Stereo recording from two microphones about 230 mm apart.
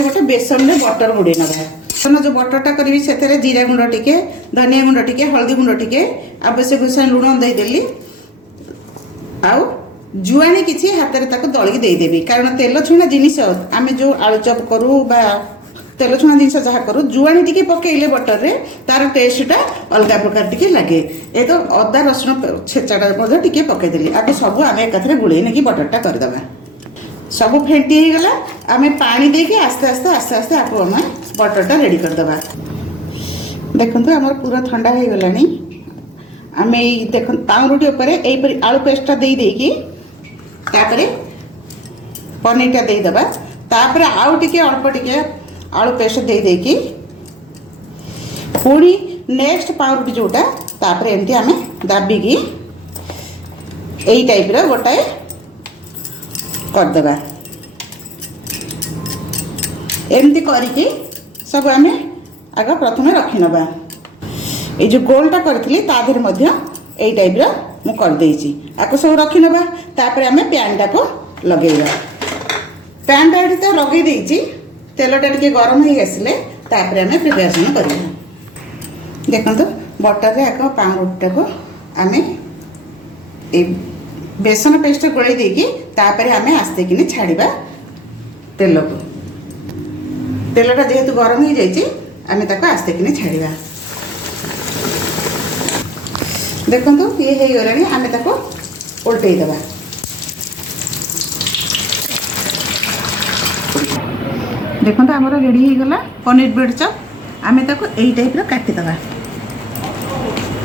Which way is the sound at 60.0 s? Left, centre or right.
Left.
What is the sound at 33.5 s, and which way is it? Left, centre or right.
A woman's voice, left.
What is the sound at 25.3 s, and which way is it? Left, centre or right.
A woman's voice, left.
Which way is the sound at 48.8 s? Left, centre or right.
Left.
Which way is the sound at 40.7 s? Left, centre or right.
Left.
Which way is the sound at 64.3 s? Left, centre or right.
Left.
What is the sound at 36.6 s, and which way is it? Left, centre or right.
A woman's voice, left.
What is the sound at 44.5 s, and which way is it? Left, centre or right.
Speech, left.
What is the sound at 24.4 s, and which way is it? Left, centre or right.
A woman's voice, left.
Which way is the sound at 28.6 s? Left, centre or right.
Left.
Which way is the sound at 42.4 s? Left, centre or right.
Left.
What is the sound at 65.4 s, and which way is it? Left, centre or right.
Speech, left.